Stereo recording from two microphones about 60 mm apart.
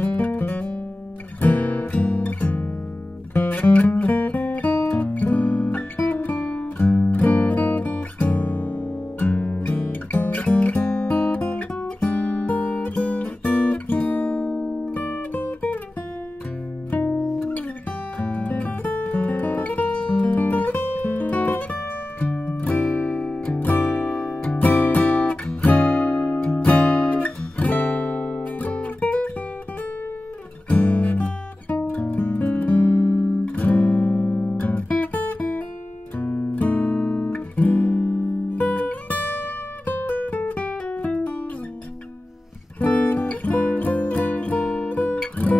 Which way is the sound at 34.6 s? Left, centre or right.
Left.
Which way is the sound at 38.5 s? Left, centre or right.
Left.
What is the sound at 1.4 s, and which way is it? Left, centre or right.
Guitar, left.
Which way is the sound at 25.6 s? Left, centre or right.
Left.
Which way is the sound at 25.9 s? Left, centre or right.
Centre.